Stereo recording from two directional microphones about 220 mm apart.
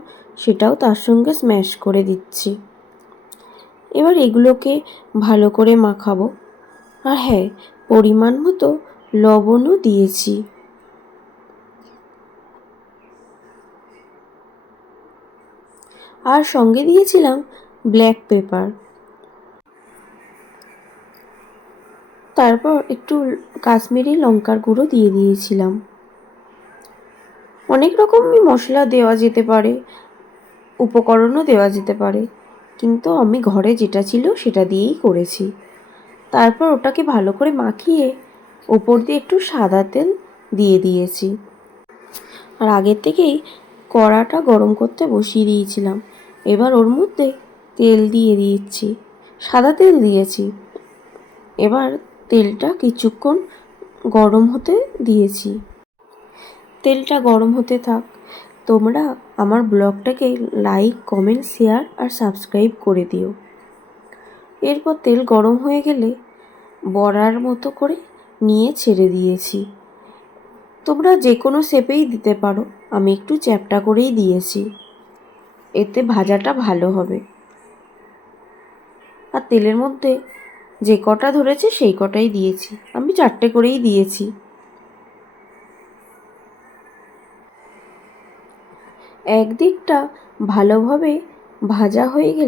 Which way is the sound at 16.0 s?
15° left (ahead or behind).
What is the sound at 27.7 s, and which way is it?
A woman's voice, 15° left (ahead or behind).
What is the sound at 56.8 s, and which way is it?
Speech, 30° left (ahead or behind).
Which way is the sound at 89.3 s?
15° left (ahead or behind).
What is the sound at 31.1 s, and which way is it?
A woman's voice, 10° left (ahead or behind).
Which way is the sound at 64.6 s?
15° left (ahead or behind).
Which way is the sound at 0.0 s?
15° left (ahead or behind).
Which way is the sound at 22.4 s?
15° left (ahead or behind).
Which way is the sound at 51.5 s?
20° left (ahead or behind).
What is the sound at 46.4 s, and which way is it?
Speech, 20° left (ahead or behind).